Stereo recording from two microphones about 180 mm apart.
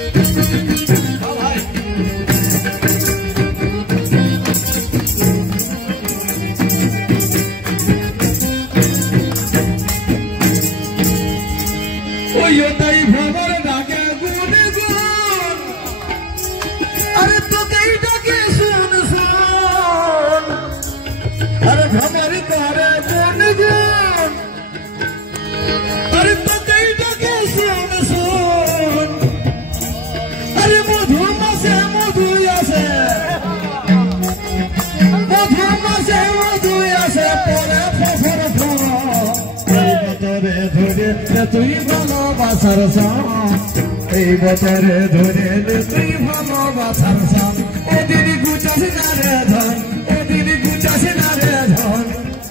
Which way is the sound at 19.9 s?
10° right (ahead or behind).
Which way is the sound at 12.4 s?
40° right (ahead or behind).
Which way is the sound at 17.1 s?
55° right (ahead or behind).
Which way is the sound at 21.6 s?
50° right (ahead or behind).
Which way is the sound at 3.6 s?
50° right (ahead or behind).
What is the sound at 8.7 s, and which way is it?
Music, 50° right (ahead or behind).